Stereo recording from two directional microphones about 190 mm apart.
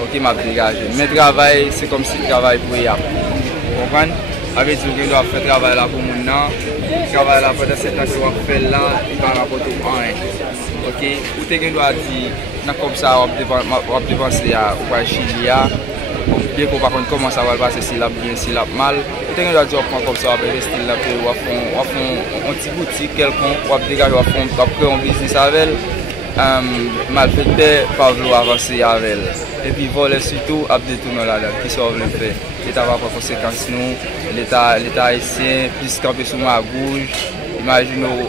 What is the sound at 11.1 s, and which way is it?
Speech, 45° left (ahead or behind).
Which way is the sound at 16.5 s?
10° left (ahead or behind).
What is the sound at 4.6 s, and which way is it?
Speech, 40° left (ahead or behind).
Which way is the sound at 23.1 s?
15° left (ahead or behind).